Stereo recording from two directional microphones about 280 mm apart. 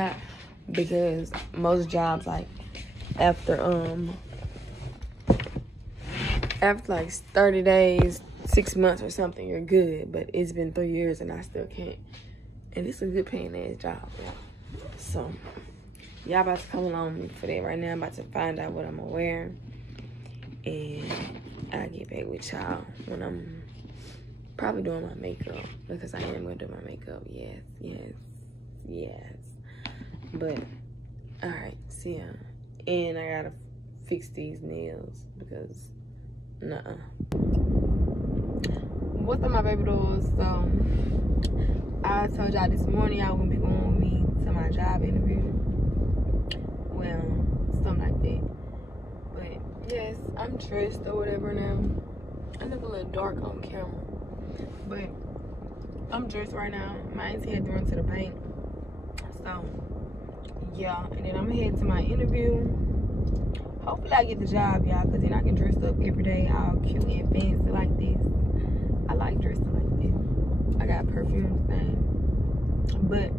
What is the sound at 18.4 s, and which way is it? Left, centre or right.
Speech, right.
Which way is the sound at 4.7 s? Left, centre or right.
Left.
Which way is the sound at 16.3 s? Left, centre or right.
Right.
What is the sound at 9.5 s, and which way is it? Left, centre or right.
Speech, right.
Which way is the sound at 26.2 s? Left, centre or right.
Right.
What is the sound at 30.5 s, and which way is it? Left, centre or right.
Speech, centre.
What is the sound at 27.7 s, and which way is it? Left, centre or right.
Speech, centre.